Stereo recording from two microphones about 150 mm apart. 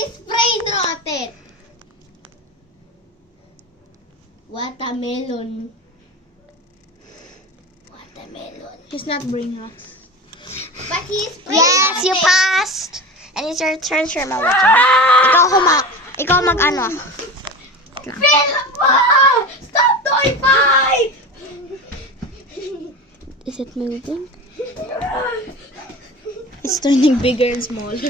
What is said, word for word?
Spray natin. Watermelon. Watermelon. He's not brain rocks. But he's yes, you passed. And it's your turn, Sherma. Ikaw humak. Ikaw mag-ano. Stop doing fight! Is it moving? It's turning bigger and smaller.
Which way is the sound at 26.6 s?
25° left (ahead or behind).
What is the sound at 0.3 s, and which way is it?
Child singing, 35° left (ahead or behind).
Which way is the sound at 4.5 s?
30° left (ahead or behind).